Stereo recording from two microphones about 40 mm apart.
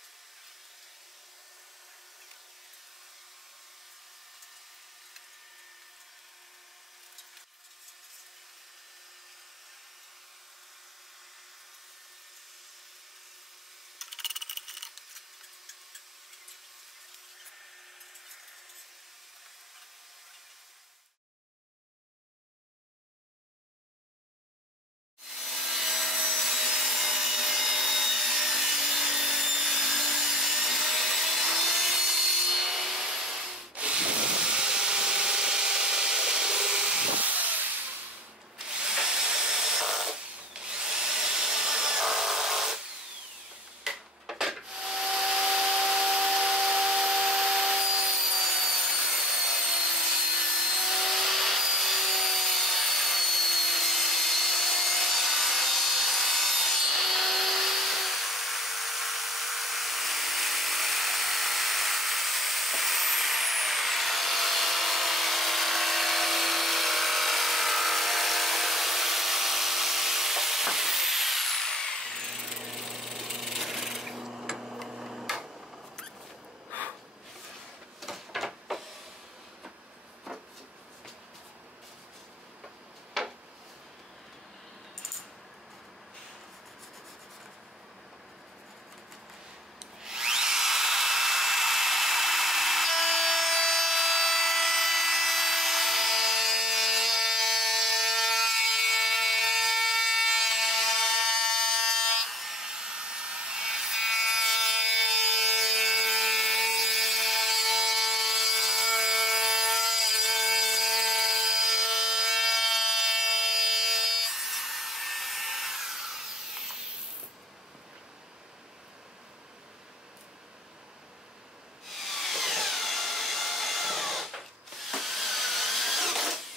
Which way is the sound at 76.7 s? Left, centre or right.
Right.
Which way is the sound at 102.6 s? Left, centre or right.
Centre.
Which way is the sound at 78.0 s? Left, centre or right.
Centre.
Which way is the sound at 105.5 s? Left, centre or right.
Centre.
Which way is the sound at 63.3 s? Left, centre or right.
Centre.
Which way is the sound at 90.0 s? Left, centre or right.
Centre.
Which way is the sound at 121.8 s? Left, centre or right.
Centre.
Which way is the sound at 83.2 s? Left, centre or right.
Centre.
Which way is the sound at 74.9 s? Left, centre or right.
Centre.